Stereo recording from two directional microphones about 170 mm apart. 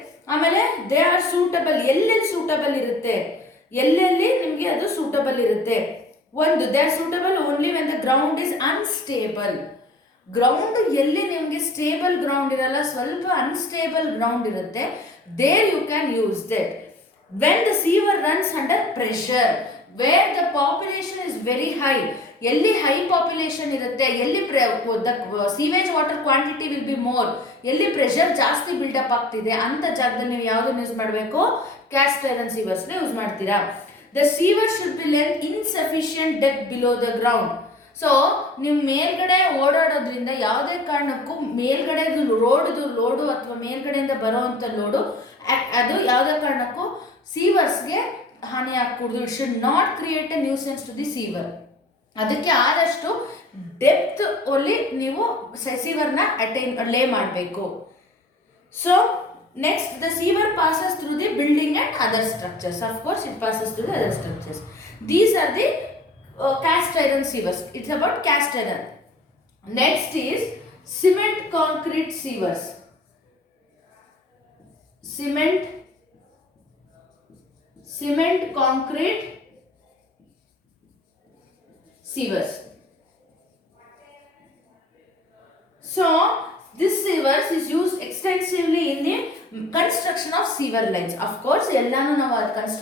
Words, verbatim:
ಆಮೇಲೆ they are suitable, ಎಲ್ಲೆಲ್ಲಿ suitable ಇರುತ್ತೆ, ಎಲ್ಲೆಲ್ಲಿ ನಿಮಗೆ ಅದು ಸೂಟಬಲ್ ಇರುತ್ತೆ. ಒಂದು they are suitable only when the ground is unstable. Ground ಎಲ್ಲಿ ನಿಮಗೆ ಸ್ಟೇಬಲ್ ಗ್ರೌಂಡ್ ಇರಲ್ಲ, ಸ್ವಲ್ಪ ಅನ್ಸ್ಟೇಬಲ್ ಗ್ರೌಂಡ್ ಇರುತ್ತೆ, there you can use that. When the severe runs under pressure, wear the population is very high, ಎಲ್ಲಿ high population ಇರುತ್ತೆ, ಎಲ್ಲಿ the sewage water quantity will be more, ಎಲ್ಲಿ pressure ಜಾಸ್ತಿ build up ಆಗ್ತಿದೆ ಅಂತ ಜಾಗದಲ್ಲಿ ನೀವು ಯಾವುದನ್ನು ಯೂಸ್ ಮಾಡಬೇಕು, ಕ್ಯಾಸ್ಟ್ ಐರನ್ ಸೀವರ್ಸ್ನ ಯೂಸ್ ಮಾಡ್ತೀರಾ. The severe should be length insufficient depth below the ground. So ನೀವು ಮೇಲ್ಗಡೆ ಓಡಾಡೋದ್ರಿಂದ ಯಾವುದೇ ಕಾರಣಕ್ಕೂ ಮೇಲ್ಗಡೆದು ರೋಡ್ದು ಲೋಡು ಅಥವಾ ಮೇಲ್ಗಡೆಯಿಂದ ಬರೋವಂಥ ಲೋಡು ಅದು ಯಾವುದೇ ಕಾರಣಕ್ಕೂ ಸೀವರ್ಸ್ಗೆ ಹಾನಿ ಆಗ್ಕೂಡ್ದು. It should not create A nuisance to the severe. ಅದಕ್ಕೆ ಆದಷ್ಟು ಡೆಪ್ತ್ ಅಲ್ಲಿ ನೀವು ಸೀವರ್ನ ಅಟೈನ್ ಲೇ ಮಾಡಬೇಕು. So next the severe passes through the building and other structures. Of course it passes through the other structures. These are the Uh, cast iron sievers. It's about cast iron. Next is cement concrete sievers. Cement, cement concrete sievers. So this sievers is used extensively in the construction of sewer lines. Of course, ellanu ನಾವು construction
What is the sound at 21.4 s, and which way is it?
A woman's voice, 15° left (ahead or behind).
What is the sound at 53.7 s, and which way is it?
A woman's voice, 15° left (ahead or behind).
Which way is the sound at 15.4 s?
20° left (ahead or behind).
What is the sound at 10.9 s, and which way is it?
A woman's voice, 20° left (ahead or behind).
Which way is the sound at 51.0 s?
20° left (ahead or behind).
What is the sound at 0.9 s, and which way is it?
A woman's voice, 20° left (ahead or behind).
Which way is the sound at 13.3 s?
20° left (ahead or behind).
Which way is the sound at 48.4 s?
20° left (ahead or behind).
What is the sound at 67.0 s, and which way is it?
A woman's voice, 20° left (ahead or behind).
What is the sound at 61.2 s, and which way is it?
A woman's voice, 20° left (ahead or behind).